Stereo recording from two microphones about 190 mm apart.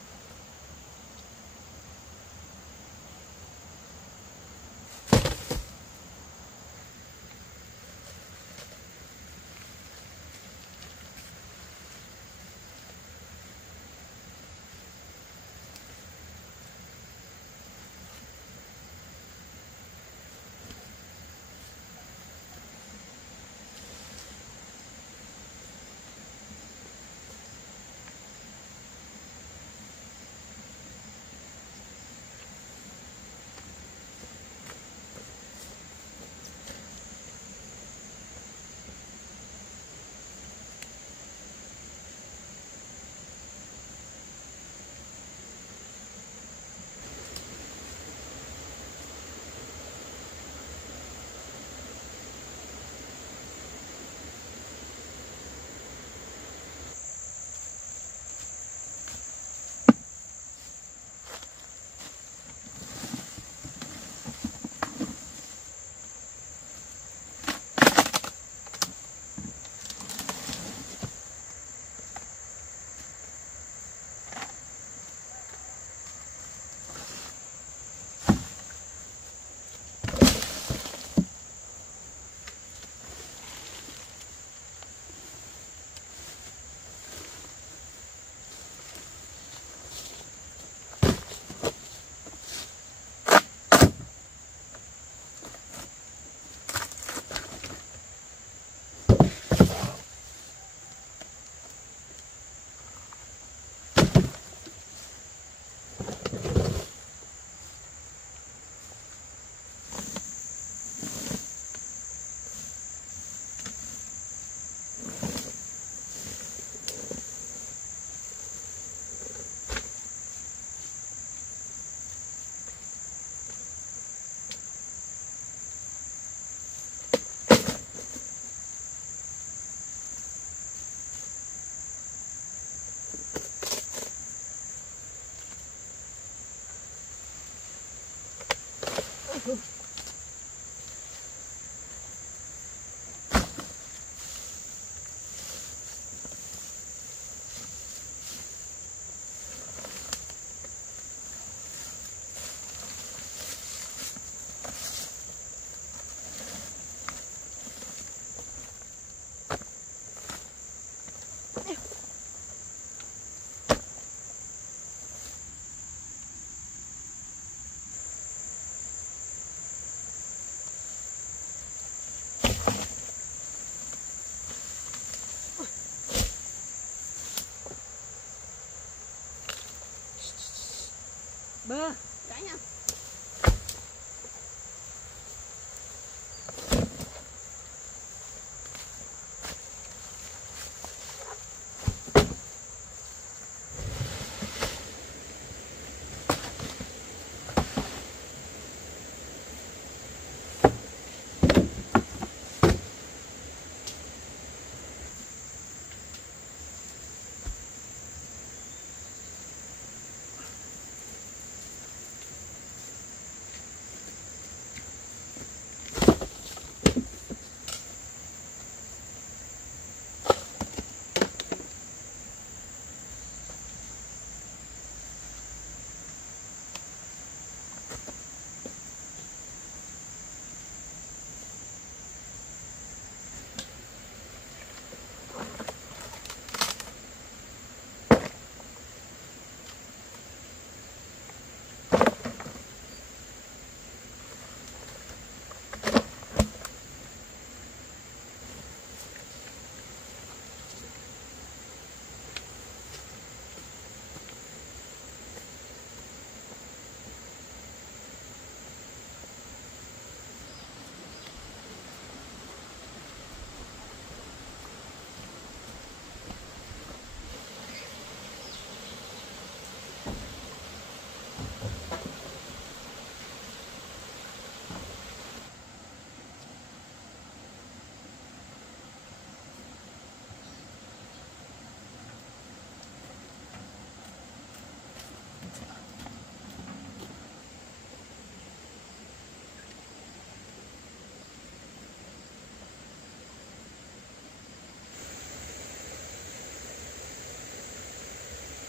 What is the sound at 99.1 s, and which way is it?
Horse, centre (ahead or behind).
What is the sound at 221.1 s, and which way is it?
Insect, 60° left (ahead or behind).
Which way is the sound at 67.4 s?
Centre (ahead or behind).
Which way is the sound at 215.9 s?
25° left (ahead or behind).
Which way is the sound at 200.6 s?
10° left (ahead or behind).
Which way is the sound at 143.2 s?
Centre (ahead or behind).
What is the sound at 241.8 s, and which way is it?
Insect, 5° left (ahead or behind).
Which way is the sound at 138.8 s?
Centre (ahead or behind).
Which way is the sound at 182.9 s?
15° left (ahead or behind).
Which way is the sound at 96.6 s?
10° left (ahead or behind).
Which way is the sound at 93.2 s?
10° left (ahead or behind).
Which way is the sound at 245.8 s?
5° left (ahead or behind).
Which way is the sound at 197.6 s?
5° left (ahead or behind).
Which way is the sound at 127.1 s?
10° left (ahead or behind).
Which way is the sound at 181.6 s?
5° left (ahead or behind).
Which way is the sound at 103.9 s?
Centre (ahead or behind).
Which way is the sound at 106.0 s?
5° right (ahead or behind).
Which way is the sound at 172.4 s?
40° left (ahead or behind).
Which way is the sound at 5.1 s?
Centre (ahead or behind).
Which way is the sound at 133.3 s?
10° left (ahead or behind).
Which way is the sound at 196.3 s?
10° left (ahead or behind).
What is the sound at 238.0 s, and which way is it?
Chop, 5° left (ahead or behind).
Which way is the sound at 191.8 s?
20° left (ahead or behind).